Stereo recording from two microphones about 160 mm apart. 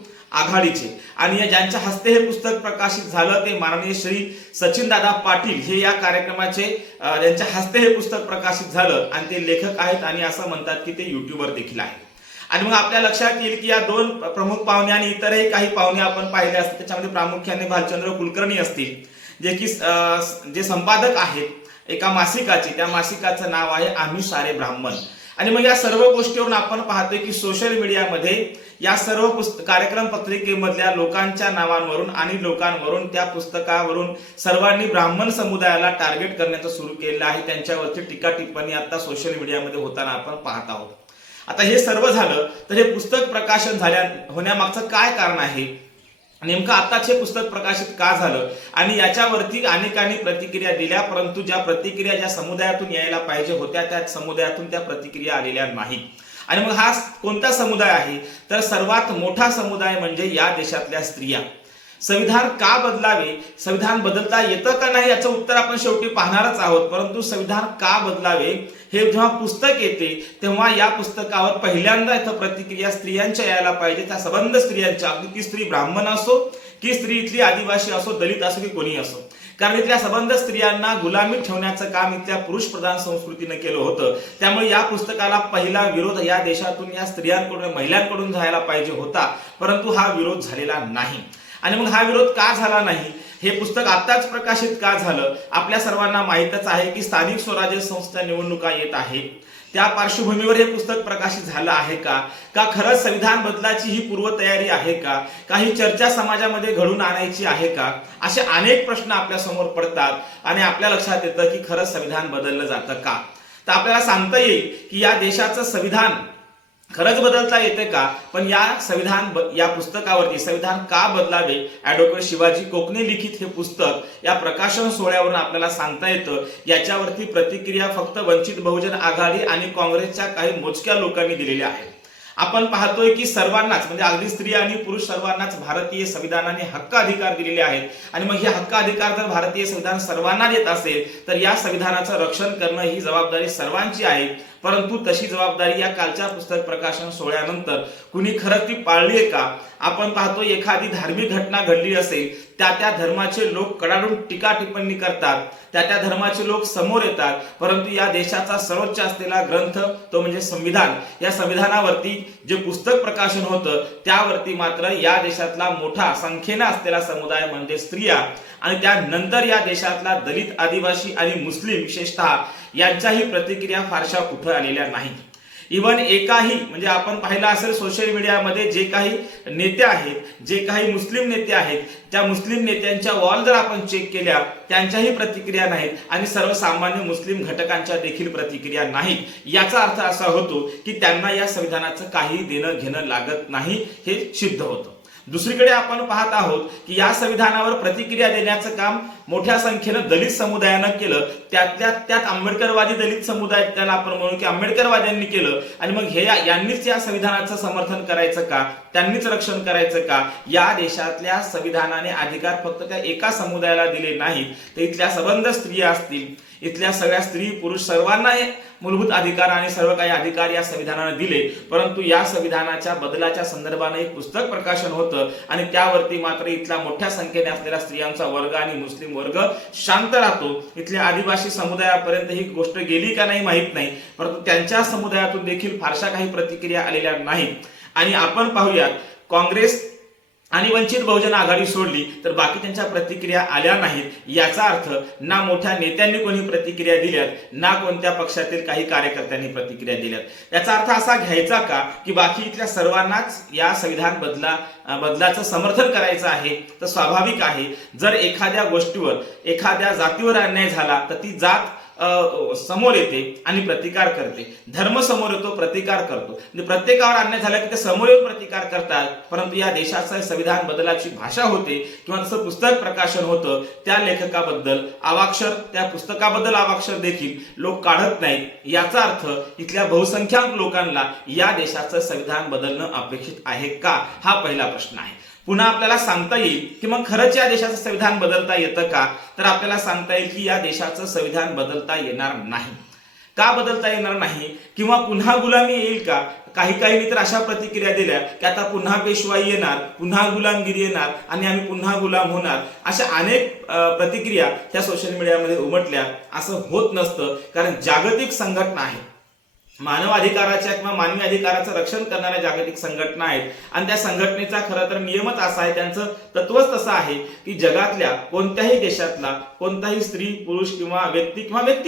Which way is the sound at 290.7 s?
20° left (ahead or behind).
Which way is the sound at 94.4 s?
20° left (ahead or behind).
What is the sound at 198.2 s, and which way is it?
A man's voice, 15° left (ahead or behind).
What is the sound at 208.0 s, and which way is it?
Speech, 10° left (ahead or behind).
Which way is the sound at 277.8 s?
15° left (ahead or behind).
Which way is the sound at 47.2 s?
15° left (ahead or behind).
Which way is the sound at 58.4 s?
20° left (ahead or behind).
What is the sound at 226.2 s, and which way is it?
Speech, 15° left (ahead or behind).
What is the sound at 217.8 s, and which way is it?
Speech, 10° left (ahead or behind).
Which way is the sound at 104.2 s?
15° left (ahead or behind).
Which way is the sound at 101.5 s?
15° left (ahead or behind).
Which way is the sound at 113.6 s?
20° left (ahead or behind).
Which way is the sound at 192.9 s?
10° left (ahead or behind).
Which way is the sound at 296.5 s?
15° left (ahead or behind).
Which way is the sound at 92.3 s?
15° left (ahead or behind).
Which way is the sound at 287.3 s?
Centre (ahead or behind).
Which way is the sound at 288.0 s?
15° left (ahead or behind).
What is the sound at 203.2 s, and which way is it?
A man's voice, 15° left (ahead or behind).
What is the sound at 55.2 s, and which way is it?
A man's voice, 15° left (ahead or behind).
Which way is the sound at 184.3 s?
10° left (ahead or behind).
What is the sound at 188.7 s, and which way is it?
A man's voice, 10° left (ahead or behind).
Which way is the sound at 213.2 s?
10° left (ahead or behind).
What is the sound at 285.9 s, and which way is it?
A man's voice, 10° left (ahead or behind).